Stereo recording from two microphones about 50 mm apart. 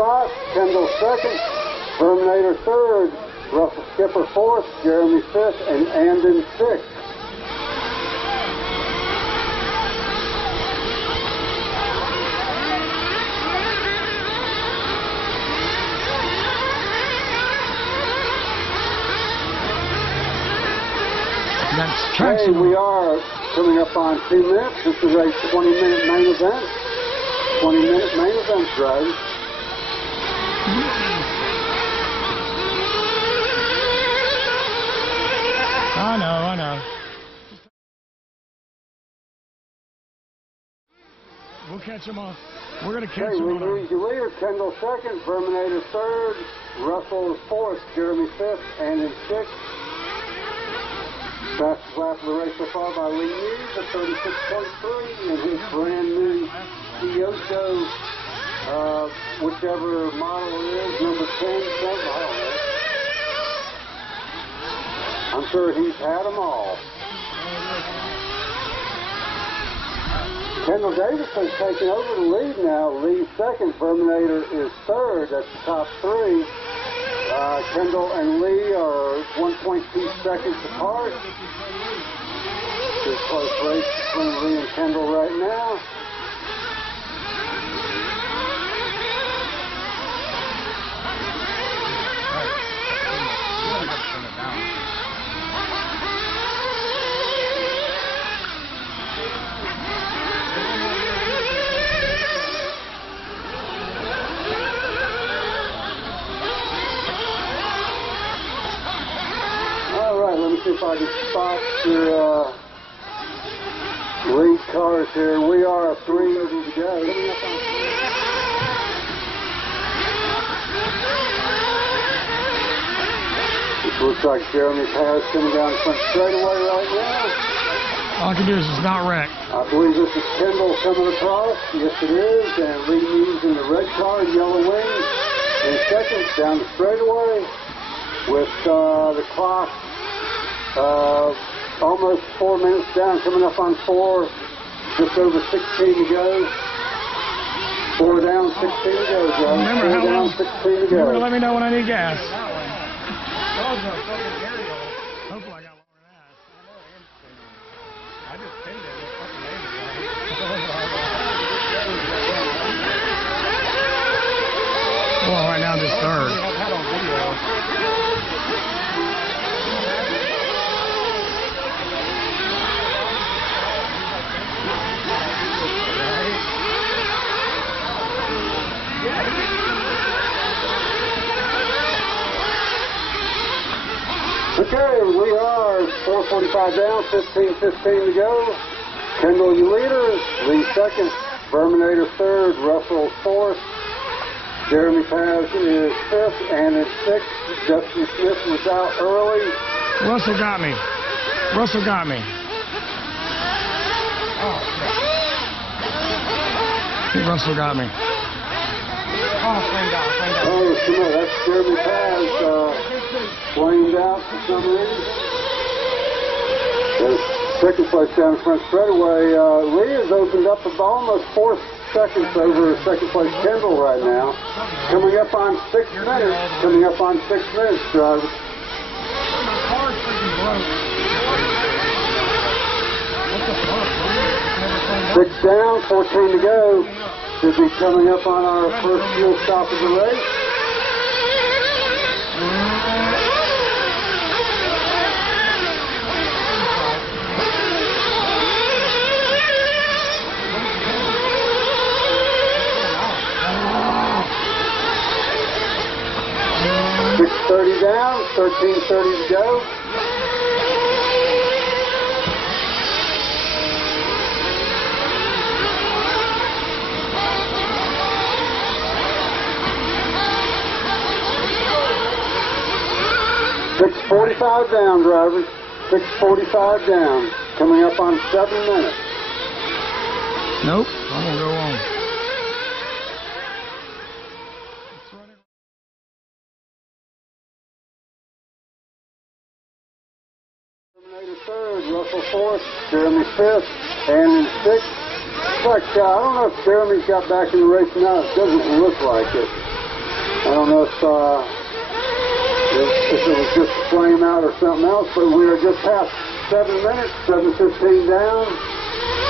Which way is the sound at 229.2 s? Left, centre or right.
Centre.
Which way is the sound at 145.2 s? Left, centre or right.
Centre.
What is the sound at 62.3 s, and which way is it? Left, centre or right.
Music, left.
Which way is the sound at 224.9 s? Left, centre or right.
Left.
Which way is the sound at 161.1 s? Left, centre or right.
Centre.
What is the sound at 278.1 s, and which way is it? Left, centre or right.
Speech, centre.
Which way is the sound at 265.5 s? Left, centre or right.
Centre.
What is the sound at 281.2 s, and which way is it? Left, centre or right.
Chainsaw, left.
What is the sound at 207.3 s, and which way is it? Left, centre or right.
Speech, centre.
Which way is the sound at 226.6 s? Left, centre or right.
Left.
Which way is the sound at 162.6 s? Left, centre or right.
Left.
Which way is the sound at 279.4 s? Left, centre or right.
Centre.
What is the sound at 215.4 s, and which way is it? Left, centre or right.
Vehicle, centre.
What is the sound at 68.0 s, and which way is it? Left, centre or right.
Vehicle, centre.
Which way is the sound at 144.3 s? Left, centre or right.
Left.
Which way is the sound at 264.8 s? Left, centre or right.
Left.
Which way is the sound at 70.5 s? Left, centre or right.
Centre.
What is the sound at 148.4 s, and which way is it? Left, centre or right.
Speech, centre.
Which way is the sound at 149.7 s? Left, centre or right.
Centre.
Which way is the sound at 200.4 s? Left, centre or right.
Centre.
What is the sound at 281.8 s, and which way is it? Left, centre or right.
Vehicle, left.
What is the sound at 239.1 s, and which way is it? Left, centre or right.
Speech, centre.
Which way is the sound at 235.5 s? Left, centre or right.
Centre.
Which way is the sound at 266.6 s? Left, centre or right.
Centre.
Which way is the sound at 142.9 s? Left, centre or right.
Centre.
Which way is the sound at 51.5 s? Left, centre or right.
Centre.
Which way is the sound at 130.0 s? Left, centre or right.
Left.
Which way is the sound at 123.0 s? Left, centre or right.
Centre.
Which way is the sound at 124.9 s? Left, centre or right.
Centre.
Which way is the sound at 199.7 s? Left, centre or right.
Left.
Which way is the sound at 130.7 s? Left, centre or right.
Centre.